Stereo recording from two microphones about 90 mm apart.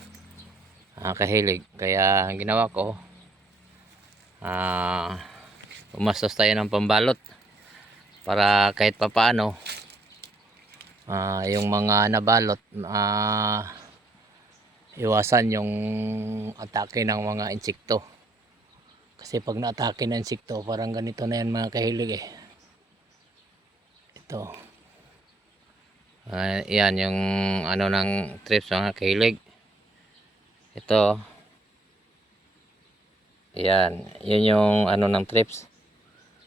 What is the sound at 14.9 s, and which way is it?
Speech, 30° right (ahead or behind).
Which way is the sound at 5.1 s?
Centre (ahead or behind).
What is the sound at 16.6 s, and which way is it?
Speech, 40° right (ahead or behind).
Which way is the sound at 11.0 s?
35° right (ahead or behind).